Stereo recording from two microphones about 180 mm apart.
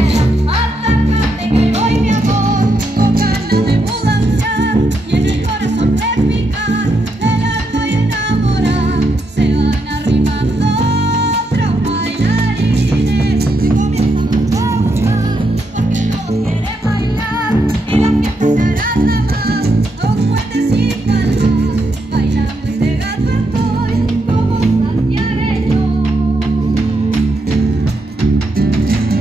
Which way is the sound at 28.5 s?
55° right (ahead or behind).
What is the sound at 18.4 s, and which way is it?
Music, 45° right (ahead or behind).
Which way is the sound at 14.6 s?
15° right (ahead or behind).